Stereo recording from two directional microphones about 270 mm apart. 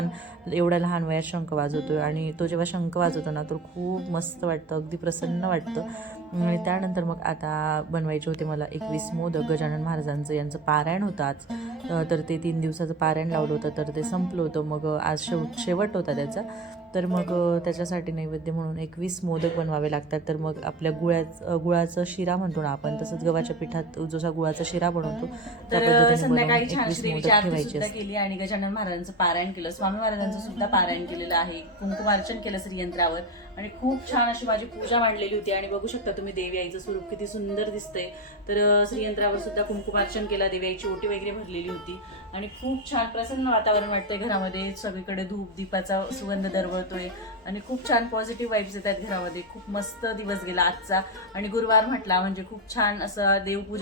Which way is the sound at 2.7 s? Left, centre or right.
Right.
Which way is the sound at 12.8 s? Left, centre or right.
Right.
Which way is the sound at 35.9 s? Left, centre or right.
Left.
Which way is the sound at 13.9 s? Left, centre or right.
Centre.